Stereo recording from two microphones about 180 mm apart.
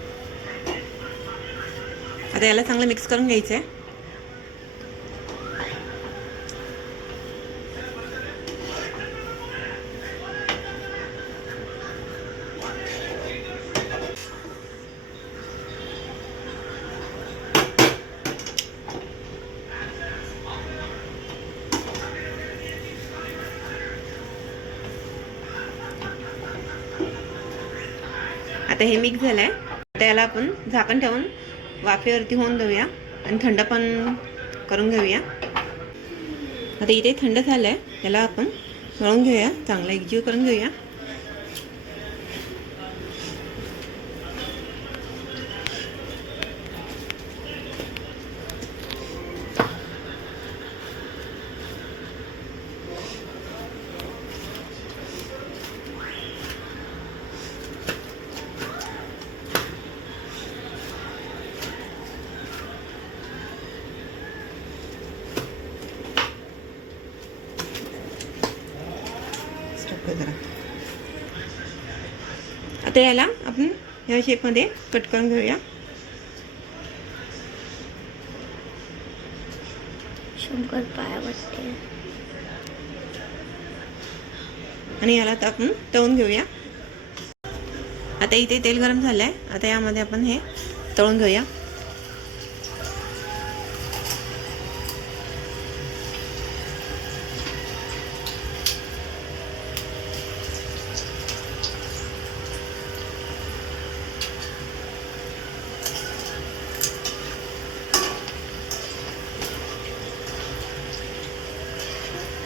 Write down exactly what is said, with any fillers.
आता याला चांगलं मिक्स करून घ्यायचं आहे. आता हे मिक्स झालं आहे. आता याला आपण झाकण ठेवून वाफेवरती होऊन देऊया आणि थंड पण करून घेऊया. आता इथे थंड झालं आहे, याला आपण मळून घेऊया, चांगलं एकजीव करून घेऊया. आता याला आपण ह्या शेपमध्ये कट करून घेऊया. शंकर पाय वाटते आणि याला आता आपण तळून घेऊया. आता इथे तेल गरम झालं आहे. आता यामध्ये आपण हे तळून घेऊया.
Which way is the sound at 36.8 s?
50° right (ahead or behind).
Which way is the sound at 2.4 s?
50° right (ahead or behind).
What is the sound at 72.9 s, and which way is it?
A woman's voice, 50° right (ahead or behind).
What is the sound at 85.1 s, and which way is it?
A woman's voice, 60° right (ahead or behind).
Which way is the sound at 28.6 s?
45° right (ahead or behind).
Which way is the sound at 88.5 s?
55° right (ahead or behind).